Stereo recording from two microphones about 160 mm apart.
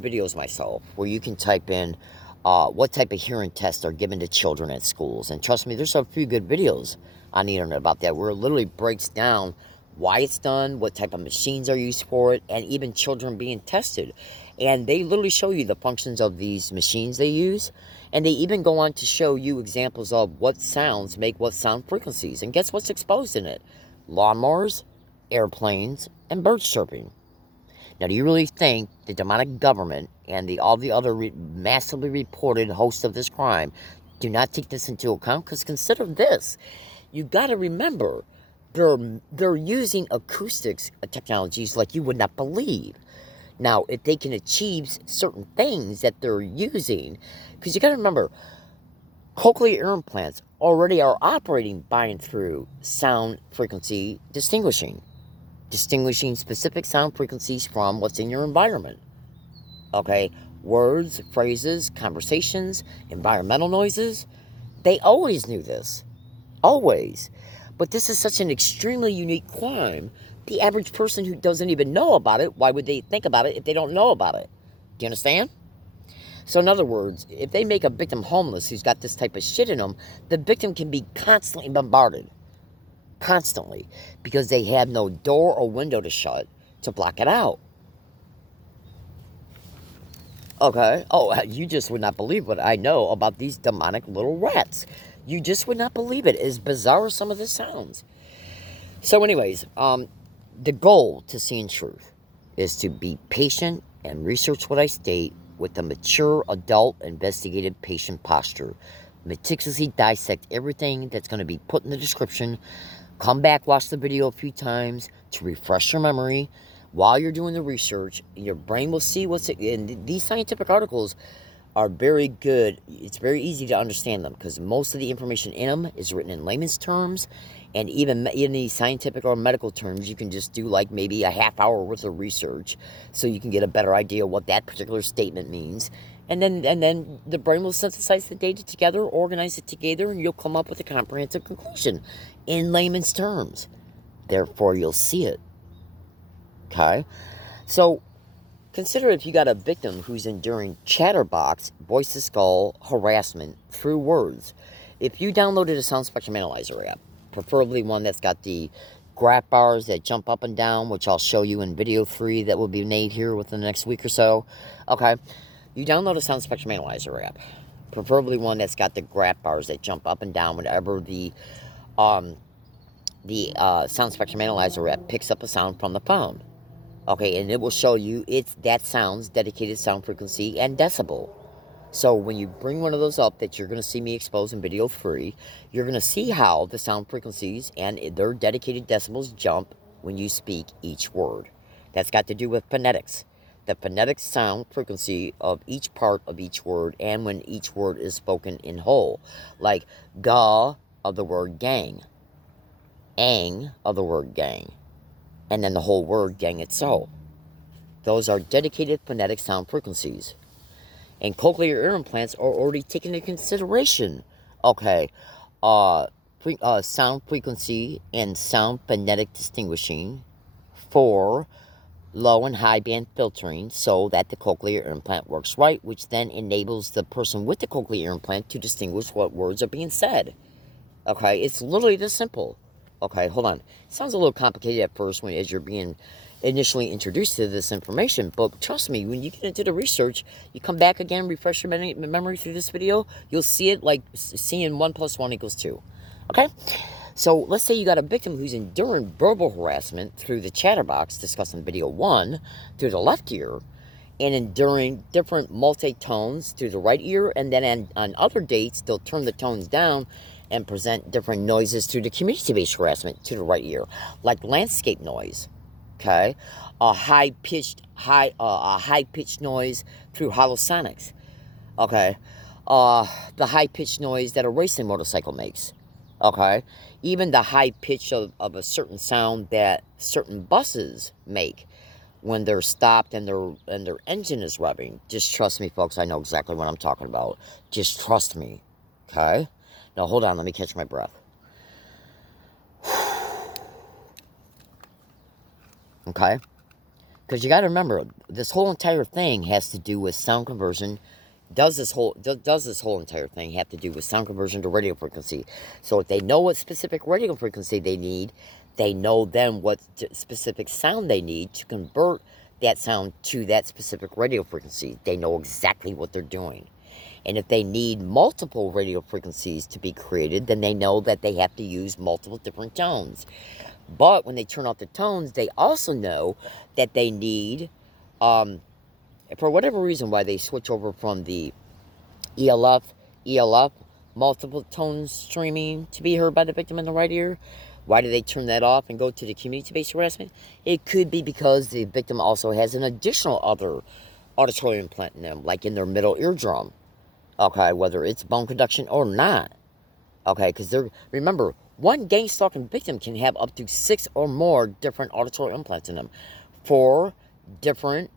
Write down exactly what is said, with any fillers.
videos myself where you can type in uh, what type of hearing tests are given to children at schools. And trust me, there's a few good videos on the internet about that where it literally breaks down why it's done, what type of machines are used for it, and even children being tested. And they literally show you the functions of these machines they use. And they even go on to show you examples of what sounds make what sound frequencies. And guess what's exposed in it? Lawnmowers, airplanes, and birds chirping. Now, do you really think the demonic government and the all the other re massively reported hosts of this crime do not take this into account? Because consider this. You got to remember, they're, they're using acoustics technologies like you would not believe. Now, if they can achieve certain things that they're using, because you got to remember, cochlear ear implants already are operating by and through sound frequency distinguishing. Distinguishing specific sound frequencies from what's in your environment. Okay? Words, phrases, conversations, environmental noises. They always knew this. Always. But this is such an extremely unique crime. The average person who doesn't even know about it, why would they think about it if they don't know about it? Do you understand? So in other words, if they make a victim homeless who's got this type of shit in them, the victim can be constantly bombarded. Constantly. Because they have no door or window to shut to block it out. Okay? Oh, you just would not believe what I know about these demonic little rats. You just would not believe it. As bizarre as some of this sounds. So anyways, um, the goal to seeing truth is to be patient and research what I state with a mature, adult, investigative, patient posture. Meticulously dissect everything that's going to be put in the description. Come back, watch the video a few times to refresh your memory. While you're doing the research, your brain will see what's... And these scientific articles are very good. It's very easy to understand them because most of the information in them is written in layman's terms. And even in the scientific or medical terms, you can just do like maybe a half hour worth of research so you can get a better idea of what that particular statement means. And then, and then the brain will synthesize the data together, organize it together, and you'll come up with a comprehensive conclusion in layman's terms. Therefore, you'll see it. Okay? So, consider if you got a victim who's enduring chatterbox, voice-to-skull harassment through words. If you downloaded a Sound Spectrum Analyzer app, preferably one that's got the graph bars that jump up and down, which I'll show you in video three that will be made here within the next week or so. Okay? You download a Sound Spectrum Analyzer app, preferably one that's got the graph bars that jump up and down whenever the um, the uh, Sound Spectrum Analyzer app picks up a sound from the phone. Okay, and it will show you it's that sound's dedicated sound frequency and decibel. So when you bring one of those up that you're going to see me expose in video three, you're going to see how the sound frequencies and their dedicated decibels jump when you speak each word. That's got to do with phonetics. the phonetic sound frequency of each part of each word and when each word is spoken in whole, like ga of the word gang, ang of the word gang, and then the whole word gang itself. Those are dedicated phonetic sound frequencies. And cochlear ear implants are already taken into consideration. Okay, uh, pre- uh, sound frequency and sound phonetic distinguishing for low and high band filtering so that the cochlear implant works right, which then enables the person with the cochlear implant to distinguish what words are being said. Okay, it's literally this simple. Okay, hold on. It sounds a little complicated at first when as you're being initially introduced to this information, but trust me, when you get into the research, you come back again, refresh your memory through this video, you'll see it like seeing one plus one equals two. Okay? So let's say you got a victim who's enduring verbal harassment through the chatterbox discussed in video one through the left ear, and enduring different multi-tones through the right ear, and then on, on other dates, they'll turn the tones down and present different noises through the community-based harassment to the right ear, like landscape noise, okay, a high-pitched, high, uh, a high-pitched noise through hollow sonics, okay, uh, the high-pitched noise that a racing motorcycle makes. Okay, even the high pitch of, of a certain sound that certain buses make when they're stopped and their and their engine is revving. Just trust me, folks. I know exactly what I'm talking about. Just trust me. Okay. Now hold on. Let me catch my breath. Okay. Because you got to remember, this whole entire thing has to do with sound conversion. Does this whole does, does this whole entire thing have to do with sound conversion to radio frequency? So if they know what specific radio frequency they need, they know then what specific sound they need to convert that sound to that specific radio frequency. They know exactly what they're doing. And if they need multiple radio frequencies to be created, then they know that they have to use multiple different tones. But when they turn off the tones, they also know that they need... um. For whatever reason why they switch over from the E L F, E L F, multiple tones streaming to be heard by the victim in the right ear, why do they turn that off and go to the community-based harassment? It could be because the victim also has an additional other auditory implant in them, like in their middle eardrum, okay, whether it's bone conduction or not, okay, because they're, remember, one gang-stalking victim can have up to six or more different auditory implants in them for different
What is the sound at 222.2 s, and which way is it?
Speech, 25° right (ahead or behind).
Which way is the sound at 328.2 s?
40° right (ahead or behind).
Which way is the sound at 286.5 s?
25° right (ahead or behind).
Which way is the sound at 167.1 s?
40° right (ahead or behind).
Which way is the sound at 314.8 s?
25° right (ahead or behind).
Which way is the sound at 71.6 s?
30° right (ahead or behind).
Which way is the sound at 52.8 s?
30° right (ahead or behind).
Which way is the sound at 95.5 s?
20° right (ahead or behind).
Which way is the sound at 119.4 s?
30° right (ahead or behind).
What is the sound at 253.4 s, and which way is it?
Speech, 50° right (ahead or behind).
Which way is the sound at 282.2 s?
30° right (ahead or behind).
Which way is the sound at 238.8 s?
30° right (ahead or behind).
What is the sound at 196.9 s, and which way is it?
Speech, 30° right (ahead or behind).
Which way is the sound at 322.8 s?
45° right (ahead or behind).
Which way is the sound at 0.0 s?
35° right (ahead or behind).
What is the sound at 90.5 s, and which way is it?
Speech, 20° right (ahead or behind).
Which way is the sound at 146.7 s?
25° right (ahead or behind).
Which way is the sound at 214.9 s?
25° right (ahead or behind).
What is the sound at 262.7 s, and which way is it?
Speech, 25° right (ahead or behind).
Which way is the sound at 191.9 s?
35° right (ahead or behind).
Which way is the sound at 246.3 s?
20° right (ahead or behind).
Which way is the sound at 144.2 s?
25° right (ahead or behind).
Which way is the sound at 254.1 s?
30° right (ahead or behind).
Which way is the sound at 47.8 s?
30° right (ahead or behind).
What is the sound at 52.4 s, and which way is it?
Speech, 45° right (ahead or behind).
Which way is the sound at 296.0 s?
25° right (ahead or behind).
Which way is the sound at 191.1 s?
45° right (ahead or behind).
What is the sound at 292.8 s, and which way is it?
Gasp, 20° right (ahead or behind).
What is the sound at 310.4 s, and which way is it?
Speech, 35° right (ahead or behind).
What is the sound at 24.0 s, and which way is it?
Speech, 30° right (ahead or behind).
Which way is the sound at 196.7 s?
50° right (ahead or behind).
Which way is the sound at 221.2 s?
50° right (ahead or behind).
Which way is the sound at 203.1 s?
25° right (ahead or behind).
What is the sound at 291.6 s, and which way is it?
Snort, 30° right (ahead or behind).